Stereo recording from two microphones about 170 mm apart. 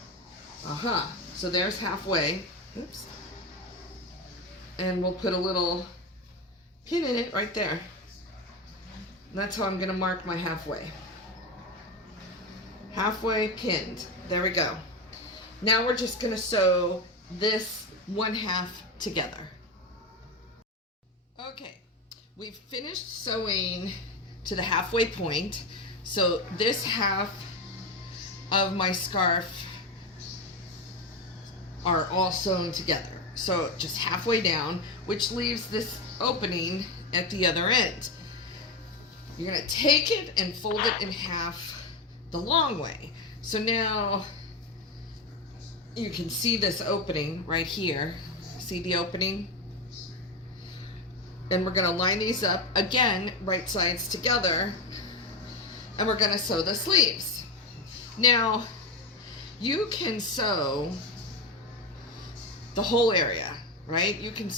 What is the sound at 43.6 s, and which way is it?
Speech, 35° left (ahead or behind).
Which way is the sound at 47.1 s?
25° left (ahead or behind).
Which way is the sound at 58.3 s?
20° left (ahead or behind).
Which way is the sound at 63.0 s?
25° left (ahead or behind).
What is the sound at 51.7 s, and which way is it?
A woman's voice, 25° left (ahead or behind).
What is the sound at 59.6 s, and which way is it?
A woman's voice, 25° left (ahead or behind).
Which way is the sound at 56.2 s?
25° left (ahead or behind).